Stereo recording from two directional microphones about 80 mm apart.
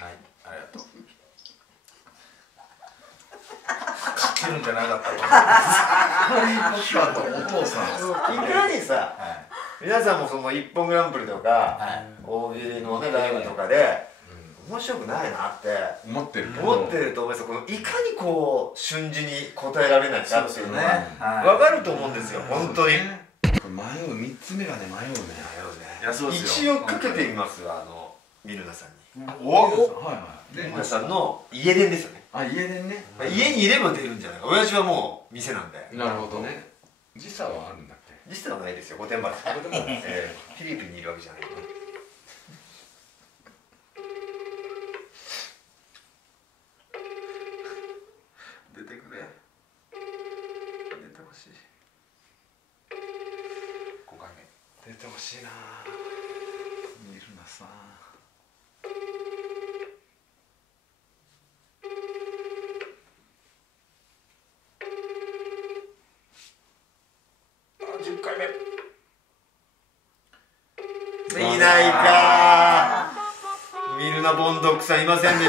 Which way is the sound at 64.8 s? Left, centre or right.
Centre.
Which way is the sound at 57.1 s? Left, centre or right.
Left.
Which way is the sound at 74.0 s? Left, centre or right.
Right.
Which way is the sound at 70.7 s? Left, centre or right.
Centre.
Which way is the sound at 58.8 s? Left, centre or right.
Centre.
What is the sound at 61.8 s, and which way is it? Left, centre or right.
Telephone, centre.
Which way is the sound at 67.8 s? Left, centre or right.
Centre.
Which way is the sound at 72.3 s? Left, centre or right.
Centre.